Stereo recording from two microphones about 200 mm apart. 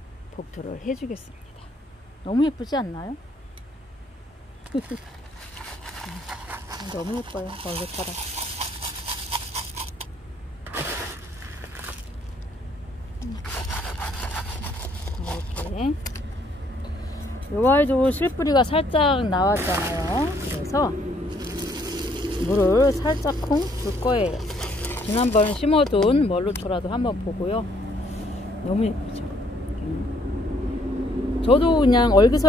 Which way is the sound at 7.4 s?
25° right (ahead or behind).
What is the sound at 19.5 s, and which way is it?
Speech, 15° right (ahead or behind).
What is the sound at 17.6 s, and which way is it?
Speech, 10° left (ahead or behind).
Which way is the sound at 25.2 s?
30° left (ahead or behind).